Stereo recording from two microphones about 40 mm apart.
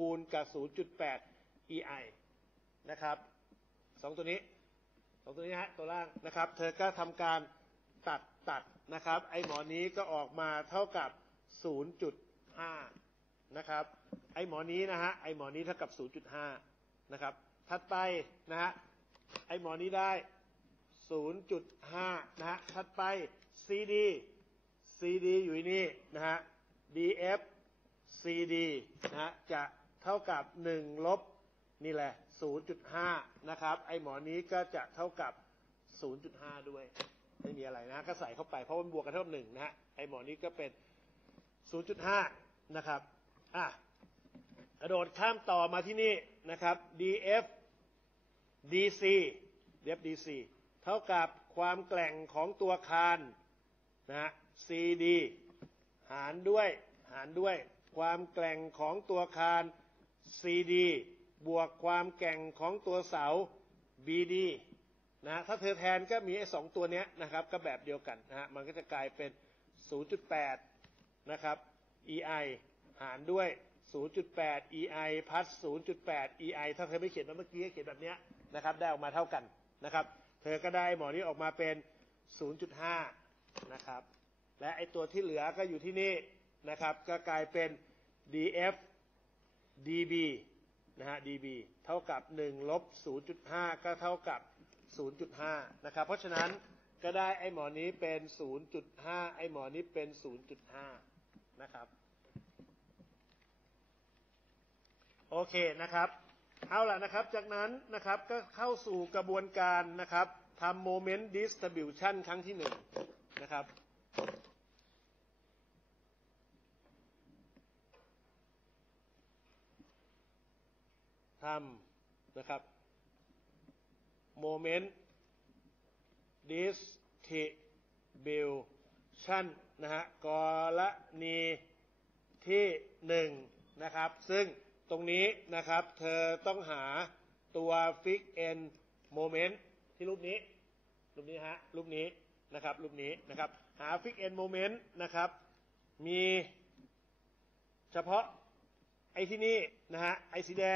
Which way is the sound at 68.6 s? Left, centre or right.
Left.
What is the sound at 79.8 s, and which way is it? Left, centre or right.
A man's voice, left.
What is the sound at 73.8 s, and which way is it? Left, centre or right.
A man's voice, left.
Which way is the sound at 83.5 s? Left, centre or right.
Left.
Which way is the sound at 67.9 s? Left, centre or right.
Left.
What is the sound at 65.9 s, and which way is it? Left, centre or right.
A man's voice, centre.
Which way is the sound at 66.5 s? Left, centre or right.
Left.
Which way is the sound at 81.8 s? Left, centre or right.
Left.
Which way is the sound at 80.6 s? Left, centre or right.
Centre.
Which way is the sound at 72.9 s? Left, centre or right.
Left.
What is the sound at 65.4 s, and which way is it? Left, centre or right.
A man's voice, left.